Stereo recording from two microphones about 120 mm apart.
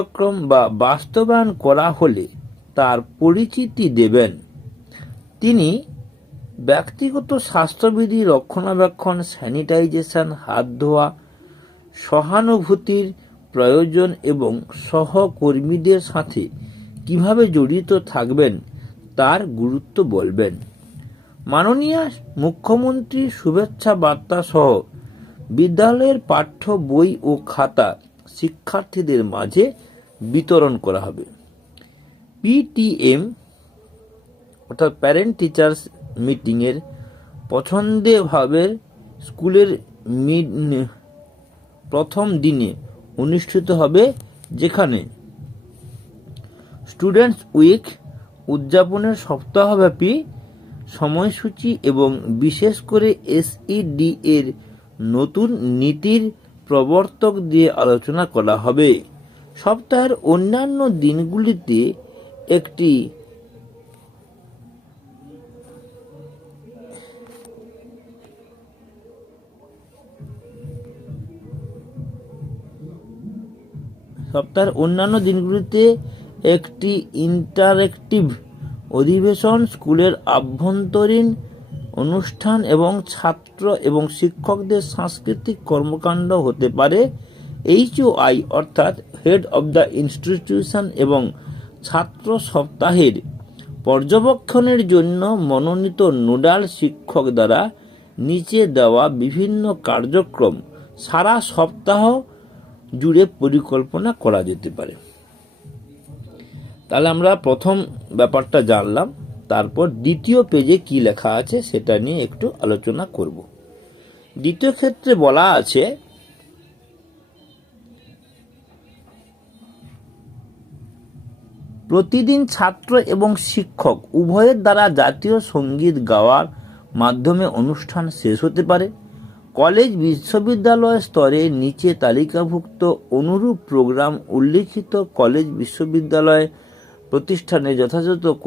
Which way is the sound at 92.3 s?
40° left (ahead or behind).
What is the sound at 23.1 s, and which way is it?
Speech, 35° left (ahead or behind).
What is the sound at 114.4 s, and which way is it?
Speech, 40° left (ahead or behind).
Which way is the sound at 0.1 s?
35° left (ahead or behind).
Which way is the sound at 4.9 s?
35° left (ahead or behind).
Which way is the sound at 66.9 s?
35° left (ahead or behind).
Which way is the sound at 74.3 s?
35° left (ahead or behind).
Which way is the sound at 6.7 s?
35° left (ahead or behind).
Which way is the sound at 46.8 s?
35° left (ahead or behind).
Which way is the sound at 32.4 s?
35° left (ahead or behind).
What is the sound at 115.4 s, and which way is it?
Speech, 35° left (ahead or behind).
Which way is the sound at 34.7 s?
35° left (ahead or behind).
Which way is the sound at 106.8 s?
45° left (ahead or behind).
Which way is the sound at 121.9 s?
25° left (ahead or behind).